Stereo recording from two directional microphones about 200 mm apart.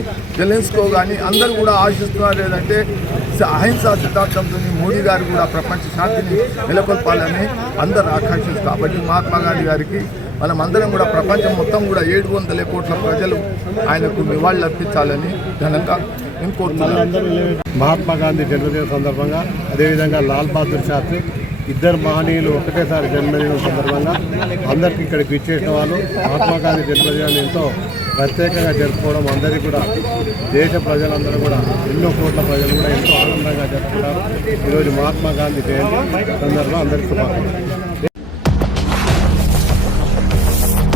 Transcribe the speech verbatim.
Zelensky కానీ అందరూ కూడా ఆశిస్తున్నారు ఏంటంటే అహింసా సిద్ధాంతంతో మోడీ గారు కూడా ప్రపంచ శాంతిని నెలకొల్పాలని అందరూ ఆకాంక్షిస్తారు. కాబట్టి మహాత్మా గాంధీ గారికి మనమందరం కూడా ప్రపంచం మొత్తం కూడా ఏడు వందల కోట్ల ప్రజలు ఆయనకు నివాళులు అర్పించాలని ఘనంగా నేను కోరుతున్నాను. మహాత్మా గాంధీ జన్మదిన సందర్భంగా అదేవిధంగా లాల్ బహదూర్ శాస్త్రి ఇద్దరు మహనీయులు ఒకటేసారి జన్మదినం సందర్భంగా అందరికీ ఇక్కడికి ఇచ్చేసిన వాళ్ళు మహాత్మా గాంధీ జన్మదినాన్ని ఎంతో ప్రత్యేకంగా జరుపుకోవడం అందరికీ కూడా దేశ ప్రజలందరూ కూడా ఎన్నో కోట్ల ప్రజలు కూడా ఎంతో ఆనందంగా జరుపుకుంటారు. ఈరోజు మహాత్మా గాంధీ జయంతి సందర్భంగా అందరికీ శుభాకాంక్షలు.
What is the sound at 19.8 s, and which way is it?
Speech, 15° left (ahead or behind).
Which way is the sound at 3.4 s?
15° left (ahead or behind).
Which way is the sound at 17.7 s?
15° left (ahead or behind).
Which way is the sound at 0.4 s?
15° left (ahead or behind).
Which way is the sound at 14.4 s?
15° left (ahead or behind).